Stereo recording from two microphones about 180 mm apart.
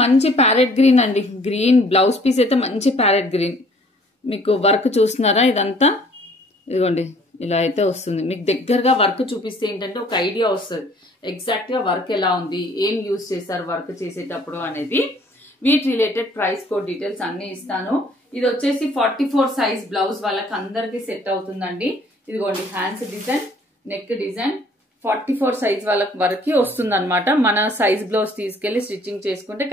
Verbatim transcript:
మంచి parrot green అండి, green blouse piece అయితే మంచి ప్యారెట్ గ్రీన్. మీకు వర్క్ చూస్తున్నారా ఇదంతా, ఇదిగోండి ఇలా అయితే వస్తుంది. మీకు దగ్గరగా వర్క్ చూపిస్తే ఏంటంటే ఒక ఐడియా వస్తుంది ఎగ్జాక్ట్ గా వర్క్ ఎలా ఉంది, ఏం యూజ్ చేశారు వర్క్ చేసేటప్పుడు అనేది. వీటి రిలేటెడ్ ప్రైస్ కోడ్ డీటెయిల్స్ అన్ని ఇస్తాను. ఇది వచ్చేసి ఫార్టీ ఫోర్ సైజ్ బ్లౌజ్ వాళ్ళకి అందరికి సెట్ అవుతుందండి. ఇదిగోండి hands design, neck design, forty four size వాళ్ళకి వరకు వస్తుంది అనమాట. మన సైజ్ బ్లౌజ్ తీసుకెళ్లి స్టిచ్చింగ్ చేసుకుంటే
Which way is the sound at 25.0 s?
10° right (ahead or behind).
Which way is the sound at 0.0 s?
35° left (ahead or behind).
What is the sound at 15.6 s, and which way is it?
A woman's voice, 10° left (ahead or behind).